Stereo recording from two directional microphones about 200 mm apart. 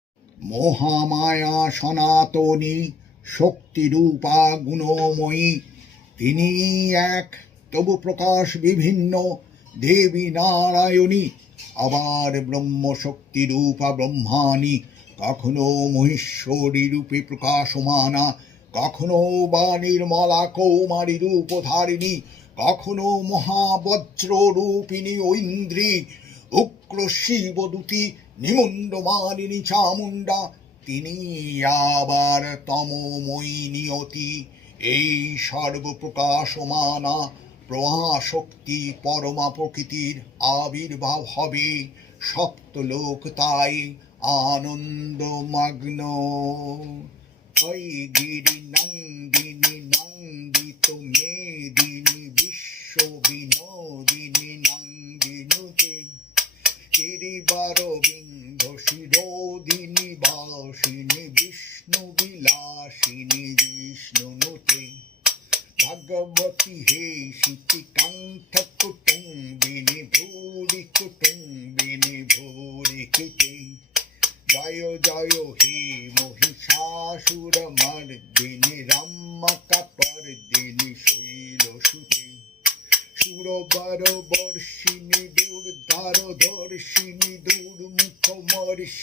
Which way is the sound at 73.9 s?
Centre (ahead or behind).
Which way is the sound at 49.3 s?
Centre (ahead or behind).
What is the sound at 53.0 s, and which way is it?
Speech, 5° right (ahead or behind).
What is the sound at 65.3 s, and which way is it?
Music, 5° right (ahead or behind).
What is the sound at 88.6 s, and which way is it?
Music, 10° left (ahead or behind).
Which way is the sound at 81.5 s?
5° right (ahead or behind).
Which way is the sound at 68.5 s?
Centre (ahead or behind).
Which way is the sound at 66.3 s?
Centre (ahead or behind).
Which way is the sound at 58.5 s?
Centre (ahead or behind).